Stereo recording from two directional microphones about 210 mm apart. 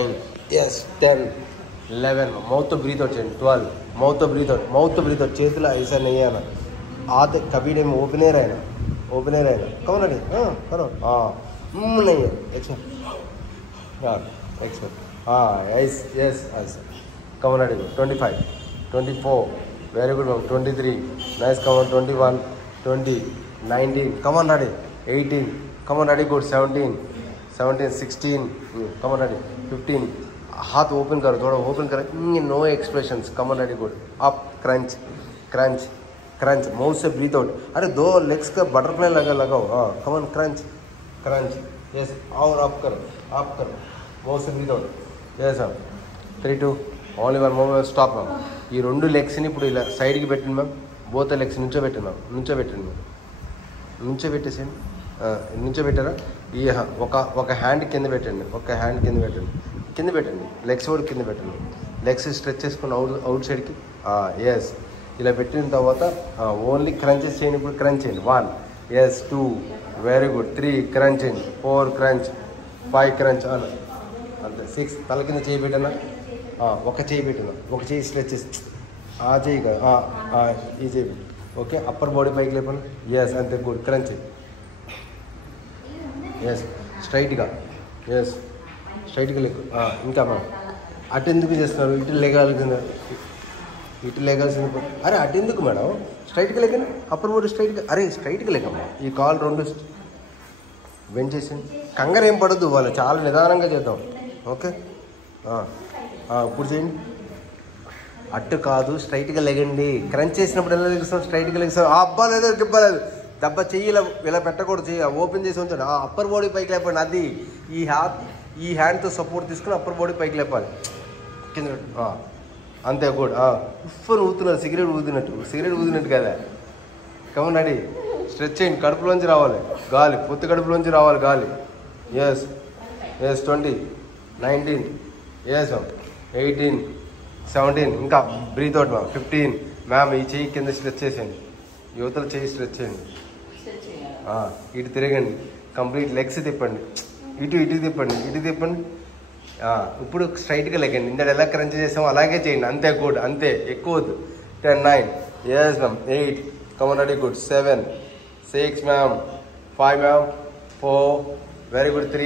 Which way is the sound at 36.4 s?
15° left (ahead or behind).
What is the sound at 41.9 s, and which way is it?
A man's voice, 30° left (ahead or behind).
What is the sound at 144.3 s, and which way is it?
A man's voice, 10° left (ahead or behind).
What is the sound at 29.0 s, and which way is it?
A man's voice, 20° left (ahead or behind).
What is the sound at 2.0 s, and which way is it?
A man's voice, 20° left (ahead or behind).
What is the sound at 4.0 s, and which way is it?
A man's voice, 20° left (ahead or behind).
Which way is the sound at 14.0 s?
35° left (ahead or behind).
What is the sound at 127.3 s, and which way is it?
A man's voice, 15° left (ahead or behind).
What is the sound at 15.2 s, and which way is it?
A man's voice, 35° left (ahead or behind).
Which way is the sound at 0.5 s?
45° left (ahead or behind).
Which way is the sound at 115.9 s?
5° left (ahead or behind).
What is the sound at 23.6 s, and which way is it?
A man's voice, 20° left (ahead or behind).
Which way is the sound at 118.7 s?
5° left (ahead or behind).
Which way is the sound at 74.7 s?
25° left (ahead or behind).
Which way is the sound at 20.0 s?
15° left (ahead or behind).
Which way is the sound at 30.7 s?
15° left (ahead or behind).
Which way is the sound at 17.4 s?
15° left (ahead or behind).